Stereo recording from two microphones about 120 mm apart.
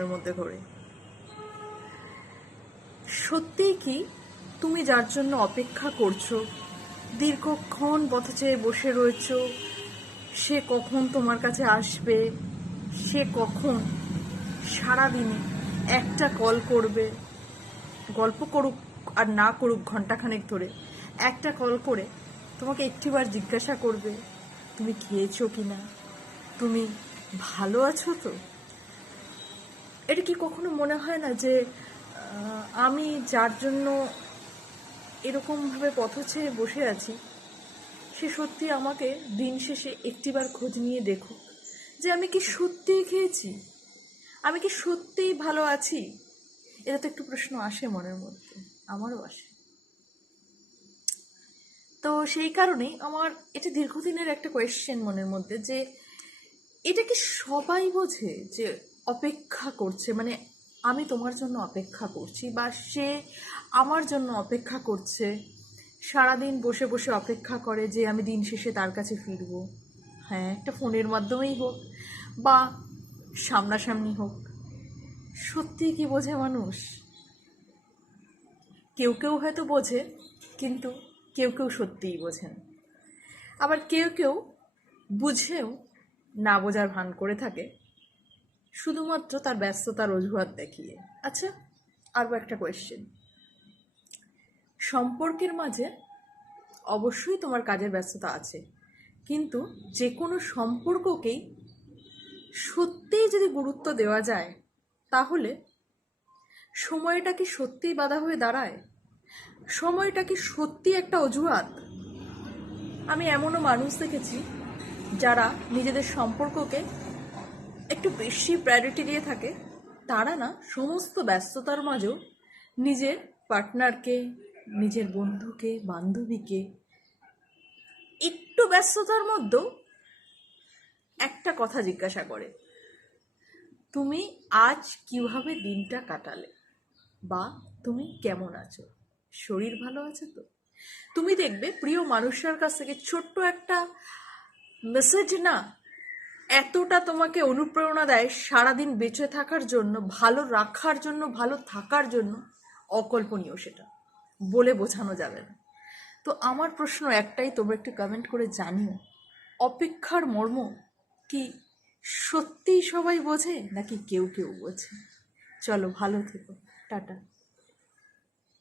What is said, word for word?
মধ্যে ঘোরে। সত্যিই কি তুমি যার জন্য অপেক্ষা করছো, দীর্ঘক্ষণ পথে চেয়ে বসে রয়েছো, সে কখন তোমার কাছে আসবে, সে কখন সারাদিনে একটা কল করবে, গল্প করুক আর না করুক ঘন্টাখানেক ধরে, একটা কল করে তোমাকে একটিবার জিজ্ঞাসা করবে তুমি খেয়েছো কিনা, তুমি ভালো আছো তো? এটা কি কখনো মনে হয় না যে আমি যার জন্য এরকমভাবে পথ ছেড়ে বসে আছি, সে সত্যি আমাকে দিন শেষে একটিবার খোঁজ নিয়ে দেখো যে আমি কি সত্যিই খেয়েছি, আমি কি সত্যিই ভালো আছি? এটা তো একটু প্রশ্ন আসে মনের মধ্যে, আমারও আসে। তো সেই কারণেই আমার এটা দীর্ঘদিনের একটা কোয়েশ্চেন মনের মধ্যে, যে এটা কি সবাই বোঝে যে অপেক্ষা করছে, মানে আমি তোমার জন্য অপেক্ষা করছি বা সে আমার জন্য অপেক্ষা করছে, সারাদিন বসে বসে অপেক্ষা করে যে আমি দিন শেষে তার কাছে ফিরবো। হ্যাঁ, একটা ফোনের মাধ্যমেই হোক বা সামনাসামনি হোক। সত্যি কি বোঝে মানুষ? কেউ কেউ হয়তো বোঝে, কিন্তু কেউ কেউ সত্যিই বোঝেন। আবার কেউ কেউ বুঝেও না বোঝার ভান করে থাকে, শুধুমাত্র তার ব্যস্ততার অজুহাত দেখিয়ে। আচ্ছা, আরও একটা কোয়েশ্চেন। সম্পর্কের মাঝে অবশ্যই তোমার কাজের ব্যস্ততা আছে, কিন্তু যে কোনো সম্পর্ককেই সত্যিই যদি গুরুত্ব দেওয়া যায়, তাহলে সময়টা কি সত্যিই বাধা হয়ে দাঁড়ায়? সময়টা কি সত্যি একটা অজুহাত? আমি এমনও মানুষ দেখেছি যারা নিজেদের সম্পর্ককে একটু বেশি প্রায়োরিটি দিয়ে থাকে, তারা না সমস্ত ব্যস্ততার মাঝেও নিজের পার্টনারকে, নিজের বন্ধুকে, বান্ধবীকে একটু ব্যস্ততার মধ্যেও একটা কথা জিজ্ঞাসা করে, তুমি আজ কিভাবে দিনটা কাটালে, বা তুমি কেমন আছো, শরীর ভালো আছে তো? তুমি দেখবে প্রিয় মানুষের কাছ থেকে ছোট্ট একটা মেসেজ না এতটা তোমাকে অনুপ্রেরণা দেয় সারাদিন বেঁচে থাকার জন্য, ভালো রাখার জন্য, ভালো থাকার জন্য, অকল্পনীয়, সেটা বলে বোঝানো যাবে না। তো আমার প্রশ্ন একটাই, তোমরা একটু কমেন্ট করে জানিও, অপেক্ষার মর্ম কি সত্যিই সবাই বোঝে নাকি কেউ কেউ বোঝে? চলো, ভালো থেকো, টাটা।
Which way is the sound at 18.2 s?
20° right (ahead or behind).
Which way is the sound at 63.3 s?
20° right (ahead or behind).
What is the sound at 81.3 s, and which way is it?
A woman's voice, 20° right (ahead or behind).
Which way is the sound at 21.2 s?
20° right (ahead or behind).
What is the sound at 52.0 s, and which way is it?
A woman's voice, 20° right (ahead or behind).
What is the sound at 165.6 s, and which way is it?
A woman's voice, 15° right (ahead or behind).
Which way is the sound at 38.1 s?
15° right (ahead or behind).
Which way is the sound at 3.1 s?
20° right (ahead or behind).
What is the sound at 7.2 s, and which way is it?
Speech, 20° right (ahead or behind).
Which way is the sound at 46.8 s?
15° right (ahead or behind).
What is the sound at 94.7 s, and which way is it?
A woman's voice, 15° right (ahead or behind).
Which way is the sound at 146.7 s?
15° right (ahead or behind).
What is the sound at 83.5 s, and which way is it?
Speech, 15° right (ahead or behind).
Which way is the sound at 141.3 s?
15° right (ahead or behind).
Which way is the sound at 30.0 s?
15° right (ahead or behind).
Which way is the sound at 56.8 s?
20° right (ahead or behind).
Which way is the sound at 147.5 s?
15° right (ahead or behind).